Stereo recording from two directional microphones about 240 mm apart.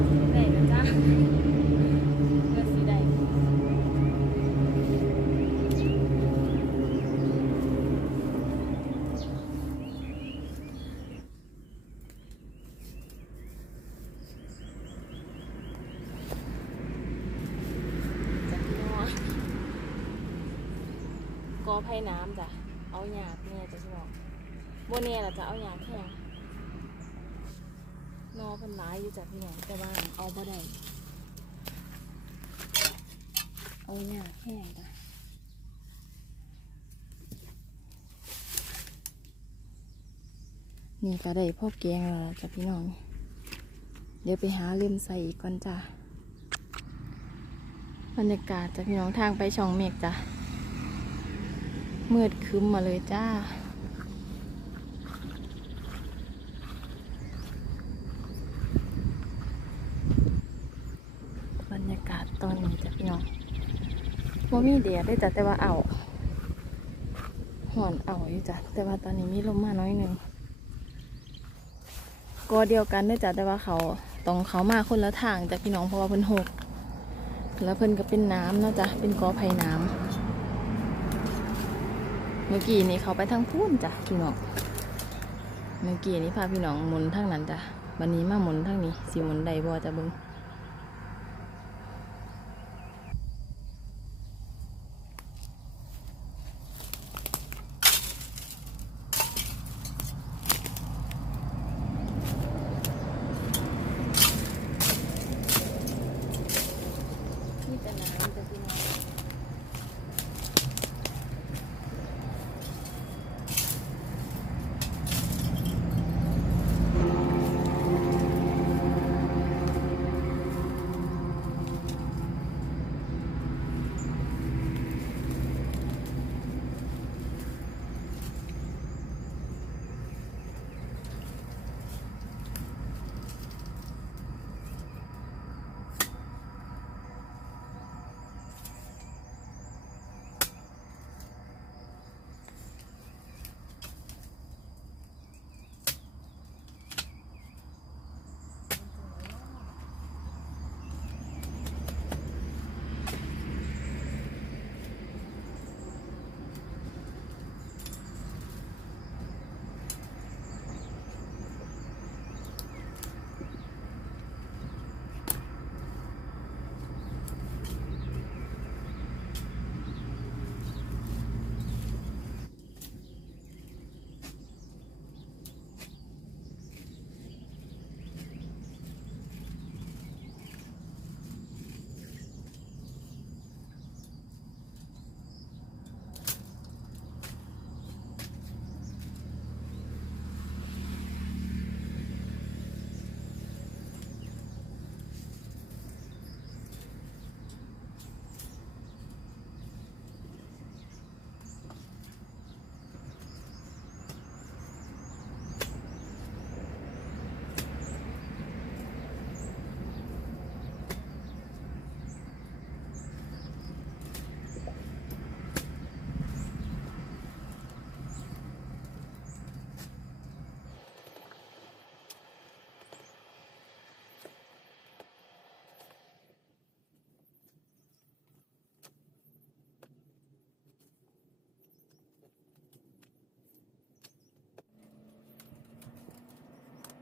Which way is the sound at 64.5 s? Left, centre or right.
Centre.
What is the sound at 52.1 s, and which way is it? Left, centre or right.
A woman's voice, centre.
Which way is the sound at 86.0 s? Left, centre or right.
Centre.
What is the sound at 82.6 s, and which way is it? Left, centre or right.
Speech, centre.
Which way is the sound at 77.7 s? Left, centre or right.
Centre.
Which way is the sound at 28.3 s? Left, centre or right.
Right.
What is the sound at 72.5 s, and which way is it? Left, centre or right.
Speech, centre.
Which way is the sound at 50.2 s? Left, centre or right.
Right.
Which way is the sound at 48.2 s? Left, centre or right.
Centre.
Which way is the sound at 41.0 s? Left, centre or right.
Centre.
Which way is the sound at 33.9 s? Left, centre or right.
Left.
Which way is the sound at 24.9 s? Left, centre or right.
Right.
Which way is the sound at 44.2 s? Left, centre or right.
Centre.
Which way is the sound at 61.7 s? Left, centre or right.
Centre.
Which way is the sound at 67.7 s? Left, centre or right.
Centre.